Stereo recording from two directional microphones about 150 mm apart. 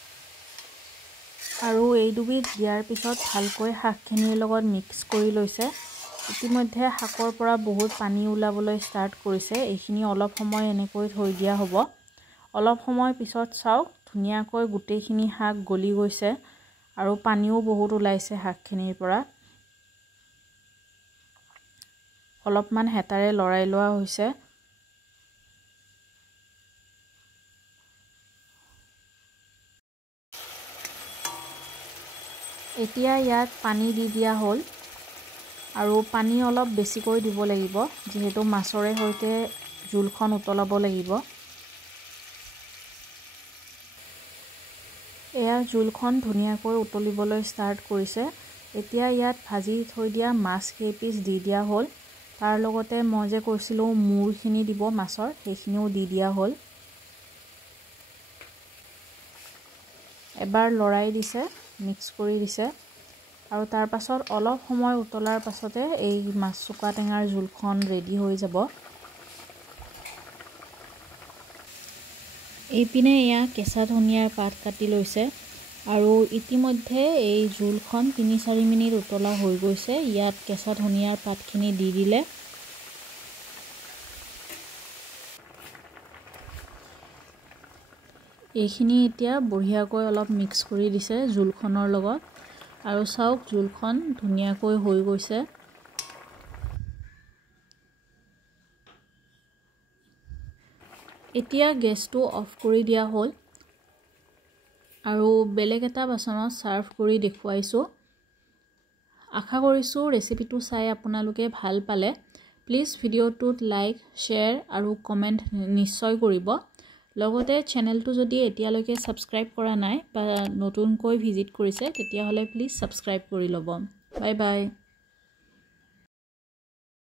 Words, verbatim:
আৰু এই দুবিধ দিয়াৰ পিছত ভালকৈ শাকখিনিৰ লগত মিক্স কৰি লৈছে। ইতিমধ্যে শাকৰ পৰা বহুত পানী ওলাবলৈ ষ্টাৰ্ট কৰিছে। এইখিনি অলপ সময় এনেকৈ থৈ দিয়া হ'ব। অলপ সময় পিছত চাওক ধুনীয়াকৈ গোটেইখিনি শাক গলি গৈছে আৰু পানীও বহুত ওলাইছে শাকখিনিৰ পৰা। অলপমান হেতাৰে লৰাই লোৱা হৈছে। এতিয়া ইয়াত পানী দি দিয়া হ'ল আৰু পানী অলপ বেছিকৈ দিব লাগিব, যিহেতু মাছৰে সৈতে জোলখন উতলাব লাগিব। এয়া জোলখন ধুনীয়াকৈ উতলিবলৈ ষ্টাৰ্ট কৰিছে। এতিয়া ইয়াত ভাজি থৈ দিয়া মাছ কেইপিচ দি দিয়া হ'ল। তাৰ লগতে মই যে কৈছিলোঁ মূৰখিনি দিব মাছৰ, সেইখিনিও দি দিয়া হ'ল। এবাৰ লৰাই দিছে, মিক্স কৰি দিছে আৰু তাৰ পাছত অলপ সময় উতলাৰ পাছতে এই মাছ চুকা টেঙাৰ জোলখন ৰেডি হৈ যাব। এইপিনে এয়া কেঁচা ধনিয়াৰ পাত কাটি লৈছে আৰু ইতিমধ্যে এই জোলখন তিনি চাৰি মিনিট উতলা হৈ গৈছে। ইয়াত কেঁচা ধনিয়াৰ পাতখিনি দি দিলে। এইখিনি এতিয়া বঢ়িয়াকৈ অলপ মিক্স কৰি দিছে জোলখনৰ লগত আৰু চাওক জোলখন ধুনীয়াকৈ হৈ গৈছে। এতিয়া গেছটো অফ কৰি দিয়া হ'ল আৰু বেলেগ এটা বাচনত সাৰ্ভ কৰি দেখুৱাইছোঁ। আশা কৰিছোঁ ৰেচিপিটো চাই আপোনালোকে ভাল পালে। প্লিজ ভিডিঅ'টোত লাইক, শ্বেয়াৰ আৰু কমেণ্ট নিশ্চয় কৰিব। লগতে চেনেলটো যদি এতিয়ালৈকে ছাবস্ক্ৰাইব কৰা নাই বা নতুনকৈ ভিজিট কৰিছে তেতিয়াহ'লে প্লিজ ছাবস্ক্ৰাইব কৰি ল'ব। Bye bye.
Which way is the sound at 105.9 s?
30° right (ahead or behind).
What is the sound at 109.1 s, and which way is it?
A woman's voice, 30° right (ahead or behind).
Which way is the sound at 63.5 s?
15° right (ahead or behind).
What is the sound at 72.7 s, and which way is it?
Speech, 45° right (ahead or behind).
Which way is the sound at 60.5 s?
20° right (ahead or behind).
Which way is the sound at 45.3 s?
20° right (ahead or behind).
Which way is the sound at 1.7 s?
10° right (ahead or behind).